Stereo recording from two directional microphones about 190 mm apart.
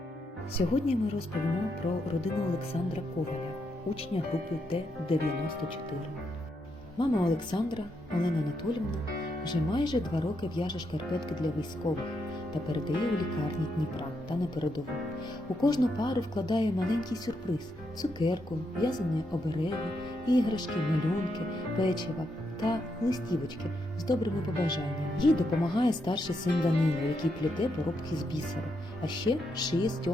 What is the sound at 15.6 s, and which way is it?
Speech, 20° left (ahead or behind).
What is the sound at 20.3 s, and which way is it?
Speech, 20° left (ahead or behind).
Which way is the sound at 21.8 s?
20° left (ahead or behind).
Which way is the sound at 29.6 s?
20° left (ahead or behind).